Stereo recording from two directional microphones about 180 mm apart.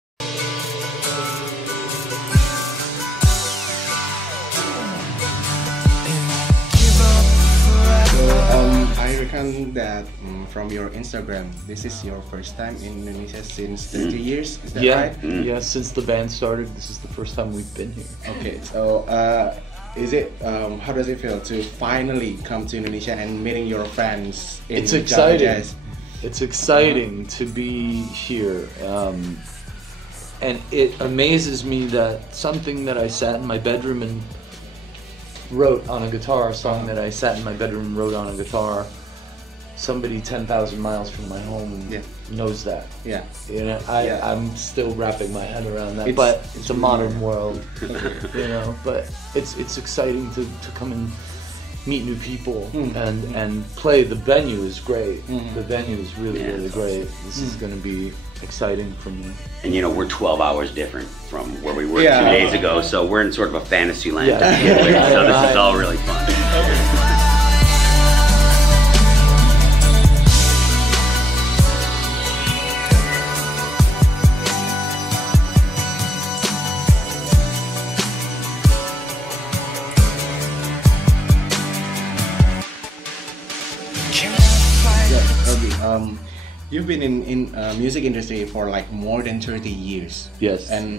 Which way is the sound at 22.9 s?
35° right (ahead or behind).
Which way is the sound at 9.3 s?
40° right (ahead or behind).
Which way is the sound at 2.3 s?
Centre (ahead or behind).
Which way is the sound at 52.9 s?
30° right (ahead or behind).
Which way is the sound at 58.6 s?
25° right (ahead or behind).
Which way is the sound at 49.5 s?
20° right (ahead or behind).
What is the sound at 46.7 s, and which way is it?
Speech, 30° right (ahead or behind).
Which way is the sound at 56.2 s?
15° right (ahead or behind).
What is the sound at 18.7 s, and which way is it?
Speech, 45° right (ahead or behind).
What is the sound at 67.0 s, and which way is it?
Music, centre (ahead or behind).